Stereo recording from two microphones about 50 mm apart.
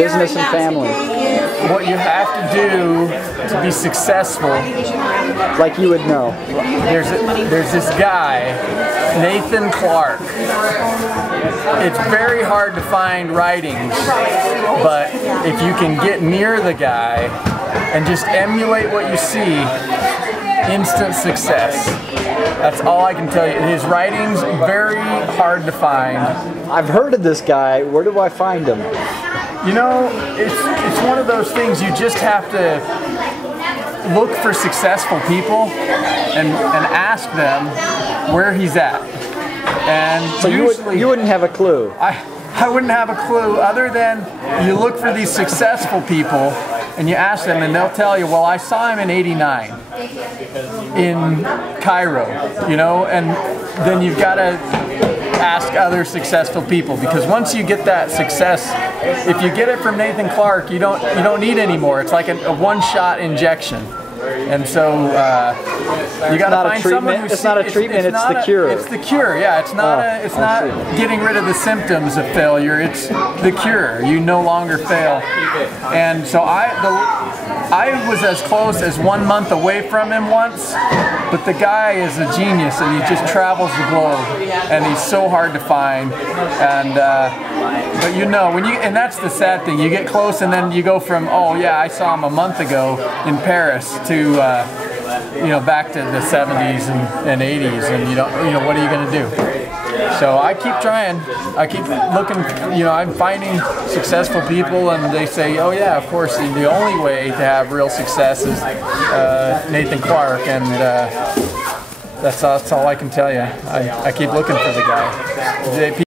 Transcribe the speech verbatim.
Business and family. What you have to do to be successful, like you would know. There's a, there's this guy, Nathan Clark. It's very hard to find writings, but if you can get near the guy and just emulate what you see, instant success. That's all I can tell you. His writing's very hard to find. I've heard of this guy. Where do I find him? You know, it's, it's one of those things you just have to look for successful people and, and ask them where he's at. And so usually, you, would, you wouldn't have a clue? I, I wouldn't have a clue other than you look for these successful people and you ask them and they'll tell you, well, I saw him in eighty-nine in Cairo, you know, and then you've got to ask other successful people, because once you get that success, if you get it from Nathan Clark, you don't you don't need any more. It's like a, a one-shot injection, and so uh, you got to find someone who's. It's not a treatment; it's, it's, it's the cure. It's the cure. Yeah, it's not. Oh, a, it's not getting rid of the symptoms of failure. It's the cure. You no longer fail, and so I the I was as close as one month away from him once. But the guy is a genius, and he just travels the globe, and he's so hard to find. And uh, but you know, when you and that's the sad thing. You get close, and then you go from, oh yeah, I saw him a month ago in Paris to uh, you know, back to the seventies and, and eighties, and you don't, you know, what are you going to do? So I keep trying. I keep looking. You know, I'm finding successful people, and they say, "Oh yeah, of course, the only way to have real success is uh, Nathan Clark," and uh, that's, that's all I can tell you. I, I keep looking for the guy.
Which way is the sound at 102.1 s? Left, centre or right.
Centre.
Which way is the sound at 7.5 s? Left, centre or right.
Centre.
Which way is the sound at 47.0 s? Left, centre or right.
Centre.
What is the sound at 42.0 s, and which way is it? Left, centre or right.
Speech, centre.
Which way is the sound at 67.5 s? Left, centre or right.
Centre.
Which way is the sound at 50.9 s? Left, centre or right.
Centre.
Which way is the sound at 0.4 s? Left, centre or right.
Left.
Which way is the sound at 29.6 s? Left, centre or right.
Centre.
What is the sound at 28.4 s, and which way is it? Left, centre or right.
Speech, centre.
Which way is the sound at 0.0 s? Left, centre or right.
Centre.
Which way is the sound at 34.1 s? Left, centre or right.
Centre.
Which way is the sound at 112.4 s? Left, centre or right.
Centre.